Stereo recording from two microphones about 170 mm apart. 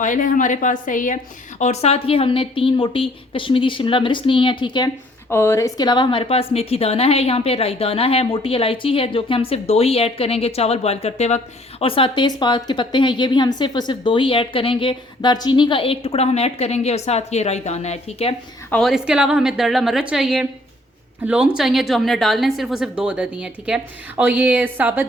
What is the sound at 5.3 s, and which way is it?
A woman's voice, 15° left (ahead or behind).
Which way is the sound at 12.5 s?
25° left (ahead or behind).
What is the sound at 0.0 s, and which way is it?
A woman's voice, 50° left (ahead or behind).